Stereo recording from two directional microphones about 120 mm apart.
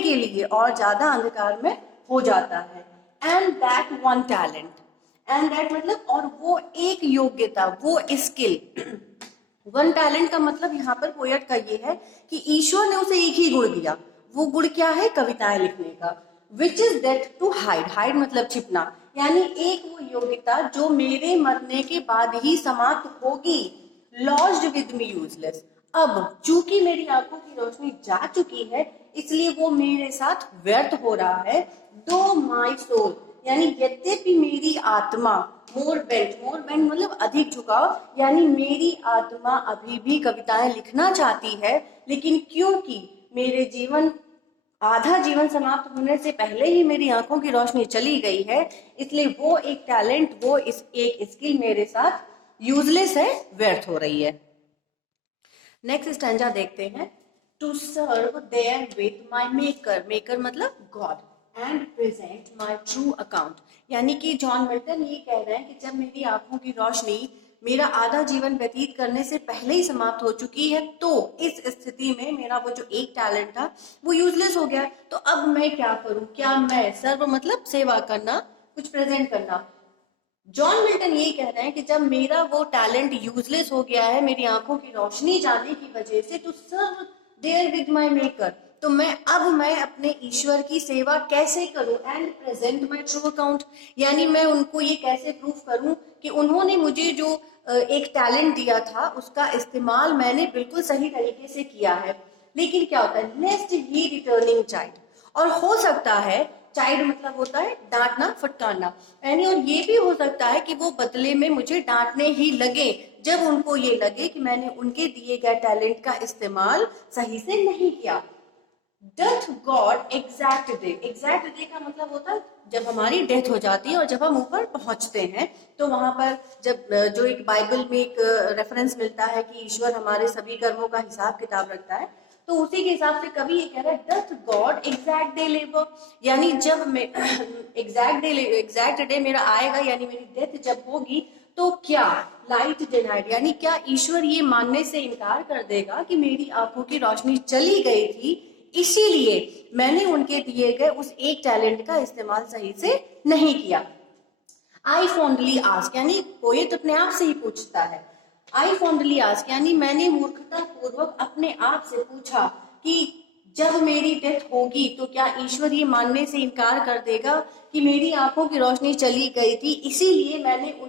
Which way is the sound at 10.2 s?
45° left (ahead or behind).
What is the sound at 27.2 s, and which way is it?
A woman's voice, 30° left (ahead or behind).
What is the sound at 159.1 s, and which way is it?
A woman's voice, 60° left (ahead or behind).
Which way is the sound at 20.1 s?
40° left (ahead or behind).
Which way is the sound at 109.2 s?
40° left (ahead or behind).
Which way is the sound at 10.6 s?
25° left (ahead or behind).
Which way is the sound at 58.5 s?
40° left (ahead or behind).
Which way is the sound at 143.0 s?
30° left (ahead or behind).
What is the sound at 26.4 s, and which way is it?
A woman's voice, 60° left (ahead or behind).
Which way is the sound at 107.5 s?
20° left (ahead or behind).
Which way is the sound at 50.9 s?
55° left (ahead or behind).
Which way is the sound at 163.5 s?
40° left (ahead or behind).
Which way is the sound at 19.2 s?
15° left (ahead or behind).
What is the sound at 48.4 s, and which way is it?
A woman's voice, 25° left (ahead or behind).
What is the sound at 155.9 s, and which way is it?
A woman's voice, 60° left (ahead or behind).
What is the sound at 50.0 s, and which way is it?
A woman's voice, 70° left (ahead or behind).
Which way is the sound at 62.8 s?
45° left (ahead or behind).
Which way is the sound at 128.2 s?
25° left (ahead or behind).